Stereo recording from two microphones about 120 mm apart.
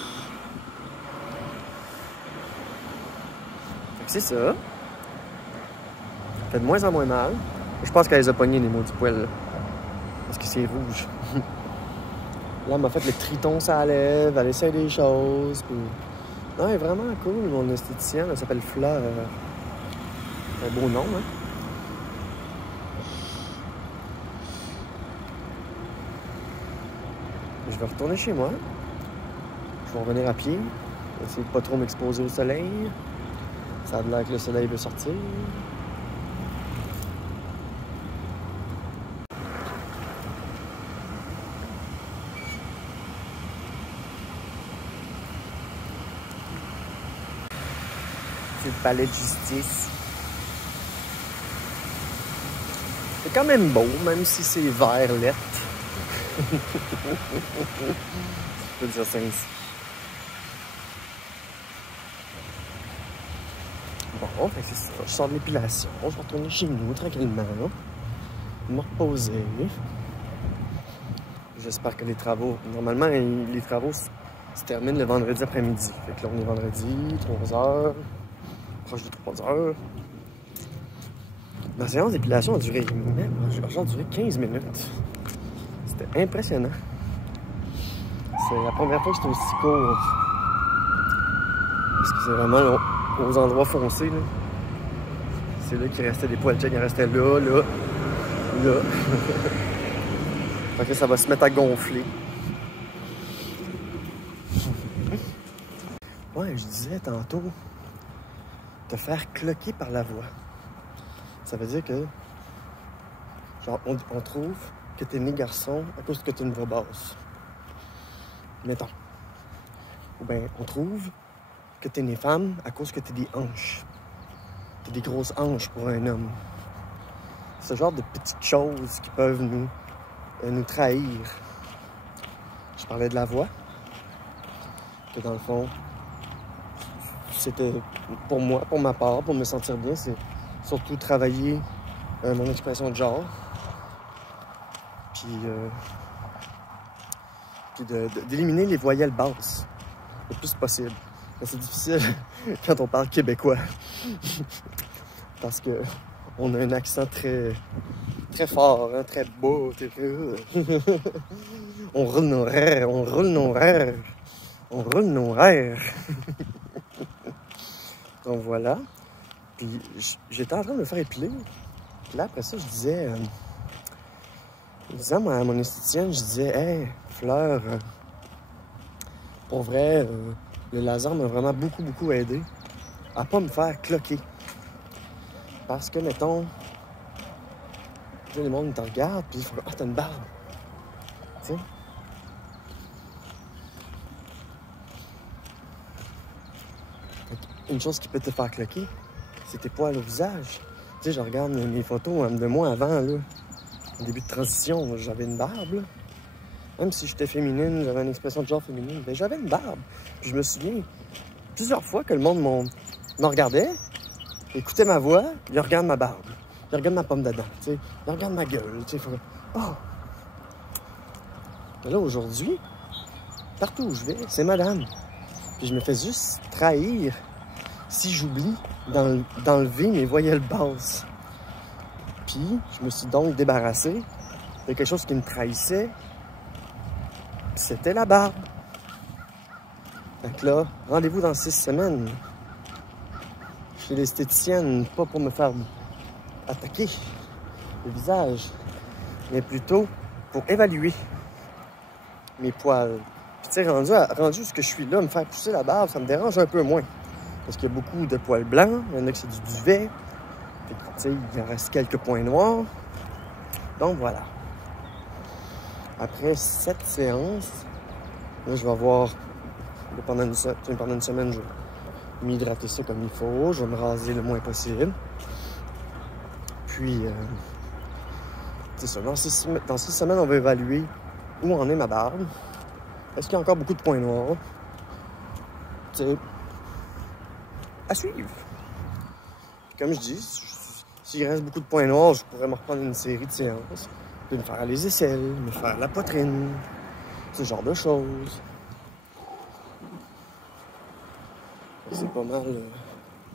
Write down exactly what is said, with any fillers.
C'est ça. Ça fait de moins en moins mal. Je pense qu'elle les a pognés, les maudits poils. Là. Parce que c'est rouge. Là, elle m'a fait le triton, ça lève, elle essaie des choses. Puis... Non, elle est vraiment cool, mon esthéticienne. Elle s'appelle Fleur. Un beau nom, hein? Je vais retourner chez moi. Je vais revenir à pied. Essayer de pas trop m'exposer au soleil. Ça a l'air que le soleil veut sortir. C'est le palais de justice. C'est quand même beau, même si c'est vert lettre. Je peux dire ça ici. Bon, fait que c'est ça. Je sors de l'épilation. Je vais retourner chez nous tranquillement. Me reposer. J'espère que les travaux... Normalement, les travaux se terminent le vendredi après-midi. Fait que là, on est vendredi, trois heures. Proche de trois heures. Ma séance d'épilation a duré... a duré quinze minutes. C'était impressionnant. C'est la première fois que c'était aussi court. Parce que c'est vraiment aux endroits foncés. C'est là qu'il restait des poils de check. Il restait là, là, là. Fait que ça va se mettre à gonfler. Ouais, je disais tantôt, te faire cloquer par la voix. Ça veut dire que, genre, on, on trouve que t'es né garçon à cause que t'as une voix basse. Mettons. Ou bien, on trouve que t'es né femme à cause que t'as des hanches. T'as des grosses hanches pour un homme. Ce genre de petites choses qui peuvent nous, euh, nous trahir. Je parlais de la voix. Que dans le fond, c'était pour moi, pour ma part, pour me sentir bien, c'est surtout travailler euh, mon expression de genre. Puis, euh, puis de, de, d'éliminer les voyelles basses le plus possible. Mais c'est difficile quand on parle québécois. Parce que on a un accent très, très fort, hein, très beau. Très... on roule nos rêves, on roule nos rêves. On roule nos rêves. Donc voilà. Puis j'étais en train de me faire épiler. Puis là, après ça, je disais... Euh, je disais à mon esthéticienne, je disais, hey, Fleur, euh, pour vrai, euh, le laser m'a vraiment beaucoup, beaucoup aidé à pas me faire cloquer. Parce que, mettons, tu sais, le monde te regarde, puis il faut, ah, t'as une barbe. Tu sais? Une chose qui peut te faire cloquer, c'est tes poils au visage. Tu sais, je regarde mes photos de moi avant, là. Au début de transition, j'avais une barbe, là. Même si j'étais féminine, j'avais une expression de genre féminine, ben j'avais une barbe. Puis je me souviens plusieurs fois que le monde me regardait, écoutait ma voix, puis il regarde ma barbe. Il regarde ma pomme d'Adam, tu sais. Il regarde ma gueule, tu sais. Faut... Oh! Mais là, aujourd'hui, partout où je vais, c'est madame. Puis je me fais juste trahir si j'oublie d'enlever mes voyelles basses. Puis, je me suis donc débarrassé de quelque chose qui me trahissait. C'était la barbe. Fait que là, rendez-vous dans six semaines. Chez l'esthéticienne, pas pour me faire attaquer le visage, mais plutôt pour évaluer mes poils. Puis tu sais, rendu, rendu où ce que je suis là, me faire pousser la barbe, ça me dérange un peu moins. Parce qu'il y a beaucoup de poils blancs, il y en a que c'est du duvet. Fait que, tu sais, il en reste quelques points noirs. Donc voilà. Après cette séance, là, je vais avoir, pendant une, pendant une semaine, je vais m'hydrater ça comme il faut. Je vais me raser le moins possible. Puis, euh, c'est ça. Dans six, dans six semaines, on va évaluer où en est ma barbe. Est-ce qu'il y a encore beaucoup de points noirs? Tu sais, à suivre. Comme je dis, s'il reste beaucoup de points noirs, je pourrais me reprendre une série de séances. Puis me faire les aisselles, me faire la poitrine, ce genre de choses. C'est pas mal... Euh...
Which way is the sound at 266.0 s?
30° left (ahead or behind).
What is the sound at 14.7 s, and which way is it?
Speech, 40° left (ahead or behind).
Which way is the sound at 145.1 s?
30° left (ahead or behind).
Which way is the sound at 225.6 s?
40° left (ahead or behind).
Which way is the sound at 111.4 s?
30° left (ahead or behind).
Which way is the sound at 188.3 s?
35° left (ahead or behind).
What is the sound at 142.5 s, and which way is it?
Speech, 45° left (ahead or behind).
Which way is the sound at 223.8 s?
30° left (ahead or behind).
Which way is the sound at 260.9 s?
25° left (ahead or behind).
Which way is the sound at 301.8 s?
40° left (ahead or behind).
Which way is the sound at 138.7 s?
30° left (ahead or behind).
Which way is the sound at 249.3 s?
25° left (ahead or behind).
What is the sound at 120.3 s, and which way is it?
Speech, 35° left (ahead or behind).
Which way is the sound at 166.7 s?
35° left (ahead or behind).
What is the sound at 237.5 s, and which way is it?
Speech, 25° left (ahead or behind).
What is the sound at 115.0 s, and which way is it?
Speech, 25° left (ahead or behind).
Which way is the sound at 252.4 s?
30° left (ahead or behind).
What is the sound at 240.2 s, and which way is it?
Speech, 30° left (ahead or behind).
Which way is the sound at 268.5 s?
35° left (ahead or behind).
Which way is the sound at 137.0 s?
35° left (ahead or behind).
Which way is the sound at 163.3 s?
30° left (ahead or behind).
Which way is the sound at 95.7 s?
25° left (ahead or behind).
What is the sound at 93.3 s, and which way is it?
Speech, 30° left (ahead or behind).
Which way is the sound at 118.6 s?
35° left (ahead or behind).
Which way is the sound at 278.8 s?
30° left (ahead or behind).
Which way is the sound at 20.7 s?
20° left (ahead or behind).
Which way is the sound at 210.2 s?
25° left (ahead or behind).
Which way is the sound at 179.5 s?
35° left (ahead or behind).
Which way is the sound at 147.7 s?
30° left (ahead or behind).